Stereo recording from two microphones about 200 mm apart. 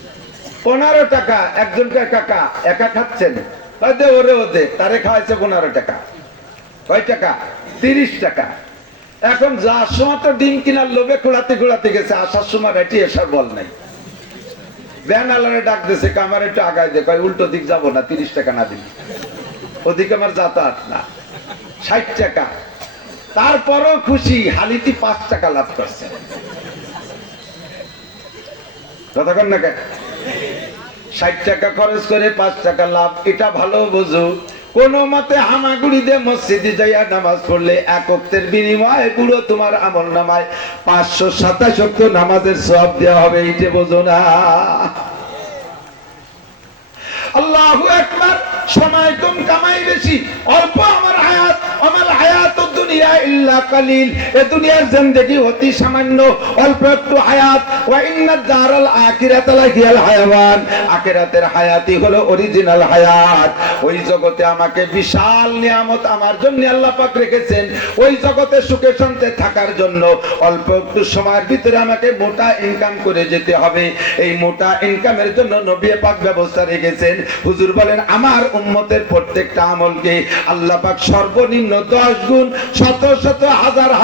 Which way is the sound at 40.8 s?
55° left (ahead or behind).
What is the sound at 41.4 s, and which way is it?
Speech, 40° left (ahead or behind).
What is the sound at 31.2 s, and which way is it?
A man's voice, 45° left (ahead or behind).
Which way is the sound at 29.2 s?
45° left (ahead or behind).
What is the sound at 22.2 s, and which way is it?
A man's voice, 50° left (ahead or behind).